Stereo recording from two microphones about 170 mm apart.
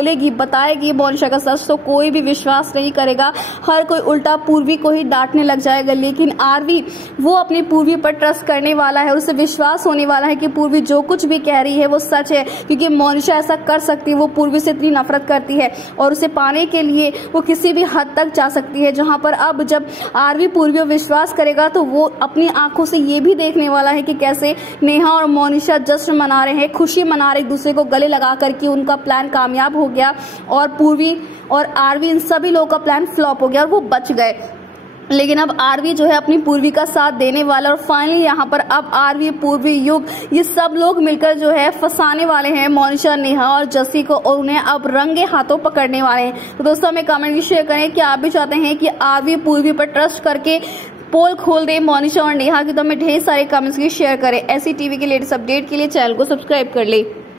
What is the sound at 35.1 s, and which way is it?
A woman's voice, centre (ahead or behind).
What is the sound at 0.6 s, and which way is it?
A woman's voice, 35° left (ahead or behind).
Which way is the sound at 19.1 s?
15° left (ahead or behind).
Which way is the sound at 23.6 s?
15° left (ahead or behind).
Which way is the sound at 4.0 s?
15° left (ahead or behind).